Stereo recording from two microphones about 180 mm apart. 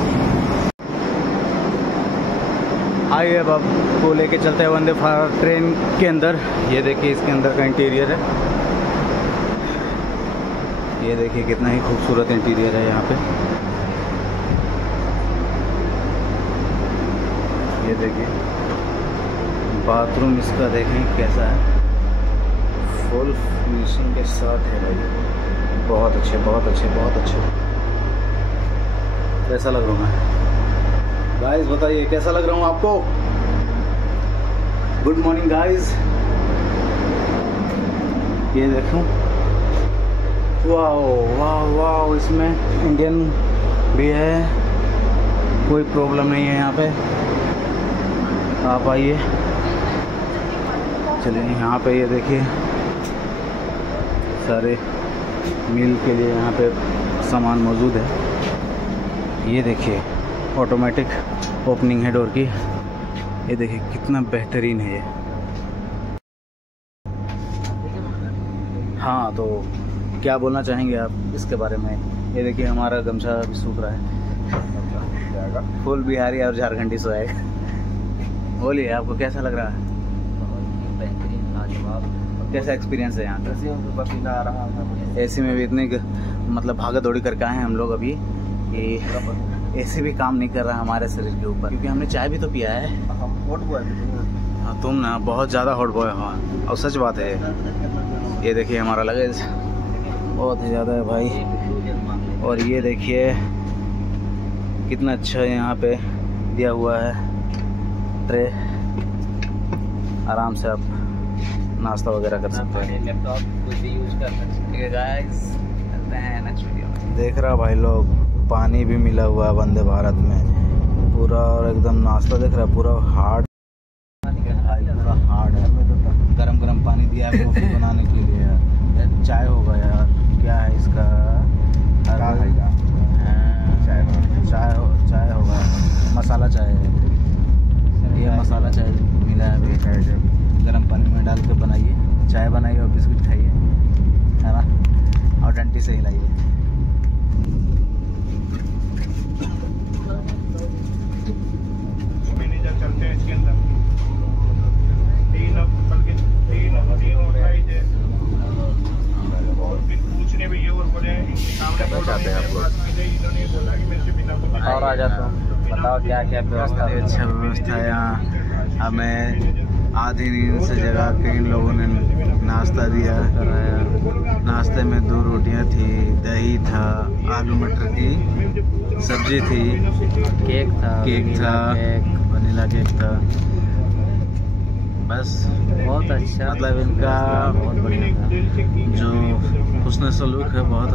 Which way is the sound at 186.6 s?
10° right (ahead or behind).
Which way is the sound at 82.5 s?
10° right (ahead or behind).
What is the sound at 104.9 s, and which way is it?
Speech, 5° left (ahead or behind).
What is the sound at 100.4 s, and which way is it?
Speech, 15° right (ahead or behind).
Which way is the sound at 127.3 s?
Centre (ahead or behind).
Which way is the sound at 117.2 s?
Centre (ahead or behind).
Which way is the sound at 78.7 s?
5° right (ahead or behind).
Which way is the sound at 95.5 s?
5° right (ahead or behind).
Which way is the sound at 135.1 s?
20° right (ahead or behind).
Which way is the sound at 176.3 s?
15° right (ahead or behind).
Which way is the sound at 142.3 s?
15° right (ahead or behind).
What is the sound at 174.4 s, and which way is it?
Speech, 15° right (ahead or behind).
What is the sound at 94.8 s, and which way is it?
Speech, 10° right (ahead or behind).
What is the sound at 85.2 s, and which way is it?
Speech, 15° right (ahead or behind).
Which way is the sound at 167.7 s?
20° right (ahead or behind).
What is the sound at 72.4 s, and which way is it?
Speech, 10° right (ahead or behind).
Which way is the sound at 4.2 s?
20° left (ahead or behind).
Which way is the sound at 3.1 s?
10° left (ahead or behind).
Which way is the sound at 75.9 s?
10° right (ahead or behind).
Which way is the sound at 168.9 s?
15° right (ahead or behind).